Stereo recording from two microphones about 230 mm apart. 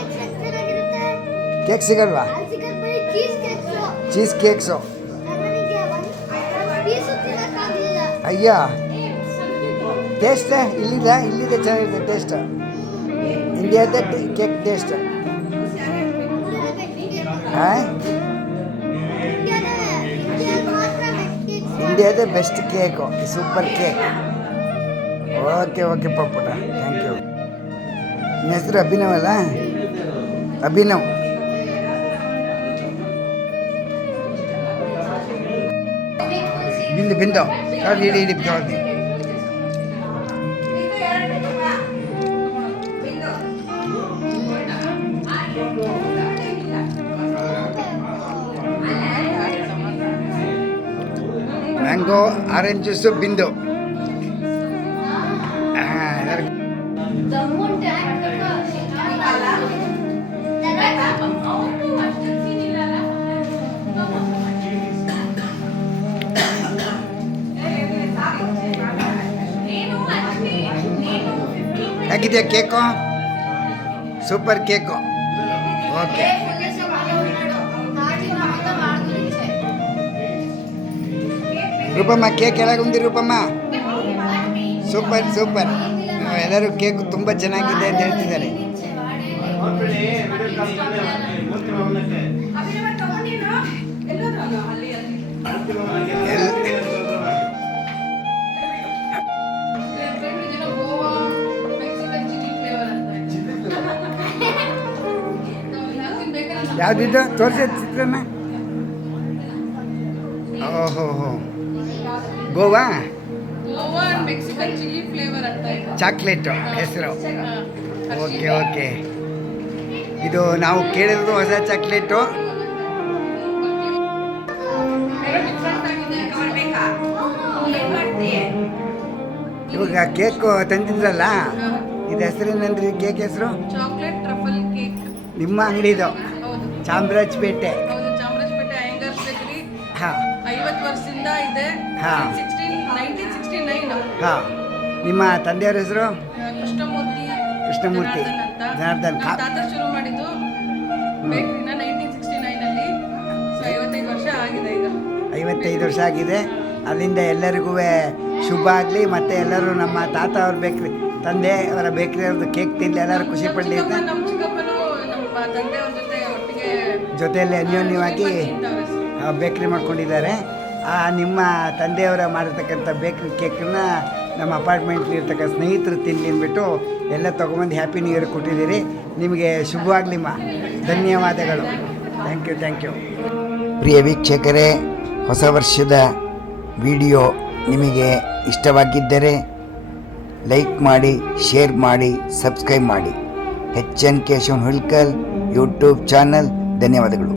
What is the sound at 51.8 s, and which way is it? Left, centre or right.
Speech, centre.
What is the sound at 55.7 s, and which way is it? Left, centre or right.
Music, centre.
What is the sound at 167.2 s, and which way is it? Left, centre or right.
Speech, centre.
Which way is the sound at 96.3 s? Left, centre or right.
Centre.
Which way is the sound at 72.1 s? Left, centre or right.
Centre.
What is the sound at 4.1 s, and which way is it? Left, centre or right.
Speech, centre.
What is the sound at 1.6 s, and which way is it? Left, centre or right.
Speech, centre.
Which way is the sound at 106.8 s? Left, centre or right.
Centre.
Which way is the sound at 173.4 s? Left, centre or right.
Centre.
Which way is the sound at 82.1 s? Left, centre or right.
Centre.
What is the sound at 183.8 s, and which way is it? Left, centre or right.
A man's voice, centre.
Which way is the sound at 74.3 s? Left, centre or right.
Centre.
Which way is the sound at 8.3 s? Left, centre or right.
Centre.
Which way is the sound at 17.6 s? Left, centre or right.
Centre.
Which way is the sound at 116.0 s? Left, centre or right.
Centre.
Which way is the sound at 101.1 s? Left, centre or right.
Centre.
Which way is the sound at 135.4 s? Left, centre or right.
Centre.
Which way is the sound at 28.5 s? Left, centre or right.
Centre.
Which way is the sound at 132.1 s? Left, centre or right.
Centre.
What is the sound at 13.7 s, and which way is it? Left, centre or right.
Speech, centre.